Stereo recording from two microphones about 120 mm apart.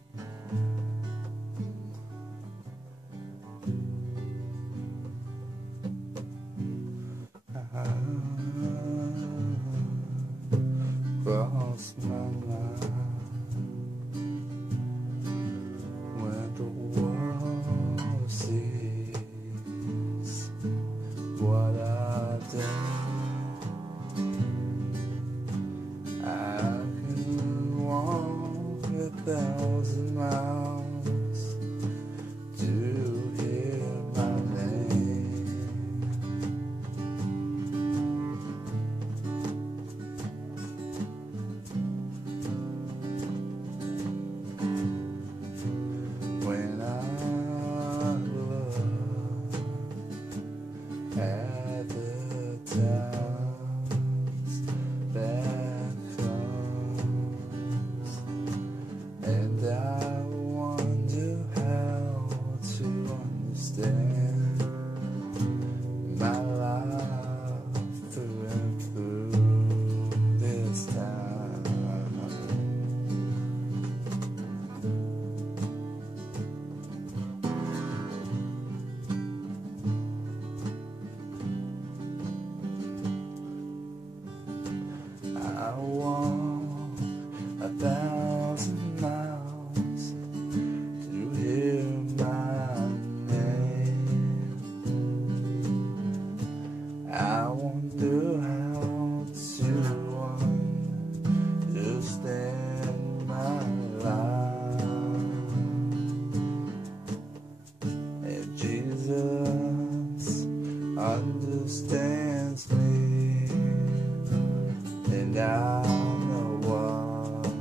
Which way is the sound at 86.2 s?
30° right (ahead or behind).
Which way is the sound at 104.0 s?
10° right (ahead or behind).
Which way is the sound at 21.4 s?
20° right (ahead or behind).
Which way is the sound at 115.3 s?
20° right (ahead or behind).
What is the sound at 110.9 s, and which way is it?
Music, 15° right (ahead or behind).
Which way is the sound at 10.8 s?
25° right (ahead or behind).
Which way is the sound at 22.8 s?
40° right (ahead or behind).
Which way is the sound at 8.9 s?
30° right (ahead or behind).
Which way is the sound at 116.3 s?
25° right (ahead or behind).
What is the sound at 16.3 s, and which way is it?
Music, 20° right (ahead or behind).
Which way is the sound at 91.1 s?
15° right (ahead or behind).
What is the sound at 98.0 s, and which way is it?
Mantra, 20° right (ahead or behind).